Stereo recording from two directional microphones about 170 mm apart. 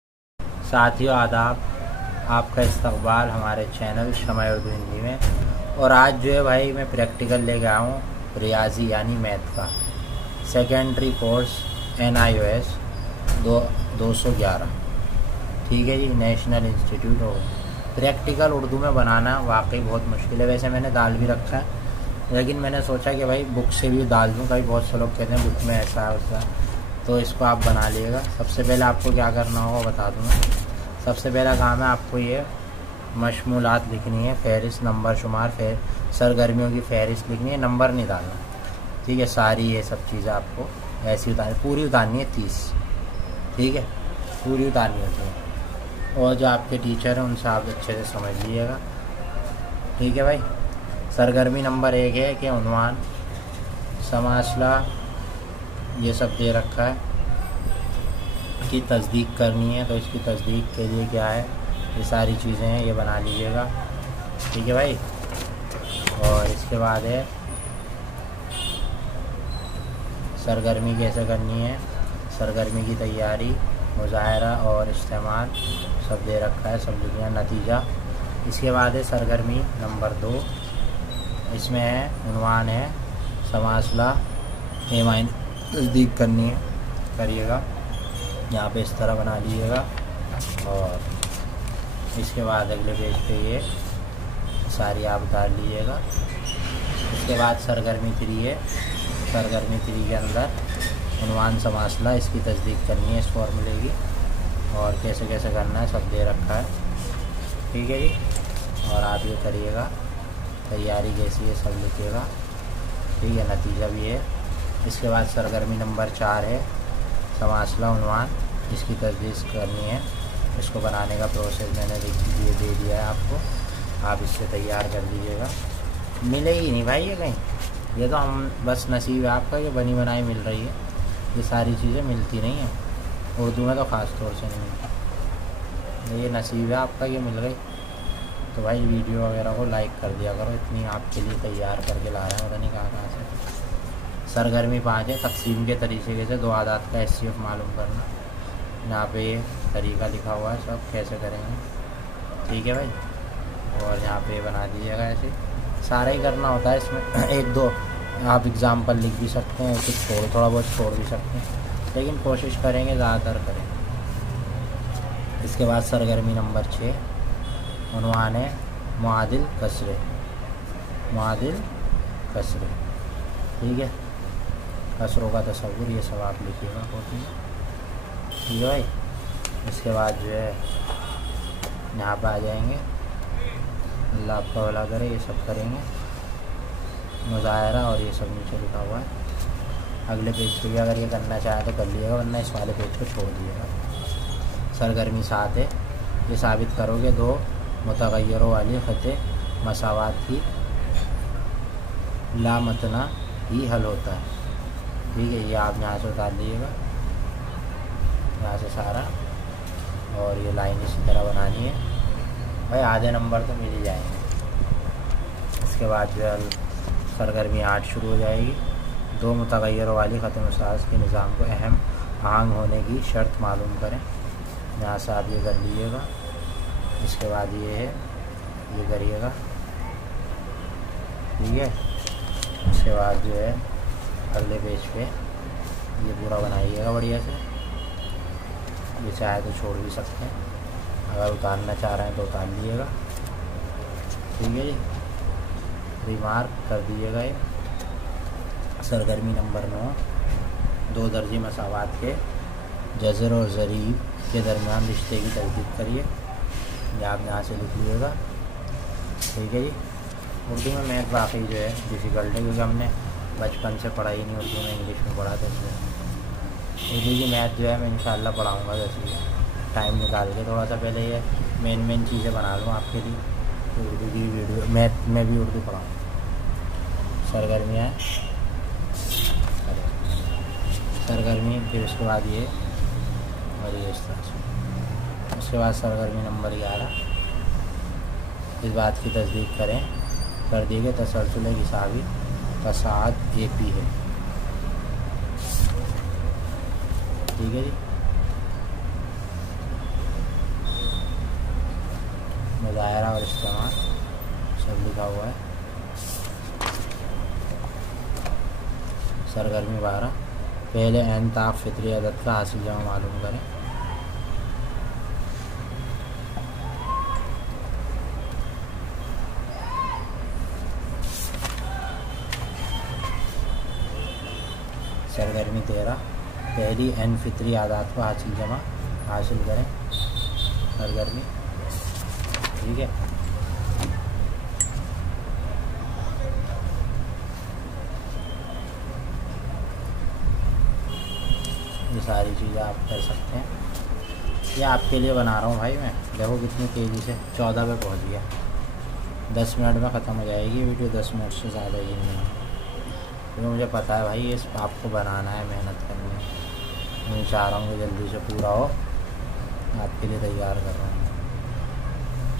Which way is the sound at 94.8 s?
20° left (ahead or behind).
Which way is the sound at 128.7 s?
25° left (ahead or behind).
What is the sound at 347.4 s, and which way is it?
Speech, 20° left (ahead or behind).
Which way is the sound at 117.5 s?
20° left (ahead or behind).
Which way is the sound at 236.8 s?
20° left (ahead or behind).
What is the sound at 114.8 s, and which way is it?
Speech, 20° left (ahead or behind).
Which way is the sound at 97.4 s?
25° left (ahead or behind).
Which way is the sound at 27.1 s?
20° left (ahead or behind).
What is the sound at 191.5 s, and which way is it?
Speech, 20° left (ahead or behind).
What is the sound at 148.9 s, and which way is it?
Speech, 25° left (ahead or behind).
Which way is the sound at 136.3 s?
25° left (ahead or behind).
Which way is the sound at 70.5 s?
25° left (ahead or behind).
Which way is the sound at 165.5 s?
20° left (ahead or behind).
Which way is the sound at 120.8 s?
20° left (ahead or behind).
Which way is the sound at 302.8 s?
25° left (ahead or behind).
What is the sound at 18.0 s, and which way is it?
Speech, 20° left (ahead or behind).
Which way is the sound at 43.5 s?
20° left (ahead or behind).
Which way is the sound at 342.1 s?
25° left (ahead or behind).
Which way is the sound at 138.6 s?
25° left (ahead or behind).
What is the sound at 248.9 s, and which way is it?
Speech, 20° left (ahead or behind).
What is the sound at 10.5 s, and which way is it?
Speech, 15° left (ahead or behind).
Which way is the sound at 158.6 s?
25° left (ahead or behind).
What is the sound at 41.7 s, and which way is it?
Speech, 15° left (ahead or behind).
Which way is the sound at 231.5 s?
15° left (ahead or behind).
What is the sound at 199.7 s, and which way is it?
Speech, 20° left (ahead or behind).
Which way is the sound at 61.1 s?
20° left (ahead or behind).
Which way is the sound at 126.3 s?
20° left (ahead or behind).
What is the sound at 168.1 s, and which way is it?
Speech, 20° left (ahead or behind).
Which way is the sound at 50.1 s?
15° left (ahead or behind).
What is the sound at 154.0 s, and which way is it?
Speech, 20° left (ahead or behind).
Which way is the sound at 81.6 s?
20° left (ahead or behind).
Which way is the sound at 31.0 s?
20° left (ahead or behind).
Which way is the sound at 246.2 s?
20° left (ahead or behind).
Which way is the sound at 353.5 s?
25° left (ahead or behind).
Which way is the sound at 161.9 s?
25° left (ahead or behind).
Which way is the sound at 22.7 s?
15° left (ahead or behind).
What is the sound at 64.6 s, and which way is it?
Speech, 20° left (ahead or behind).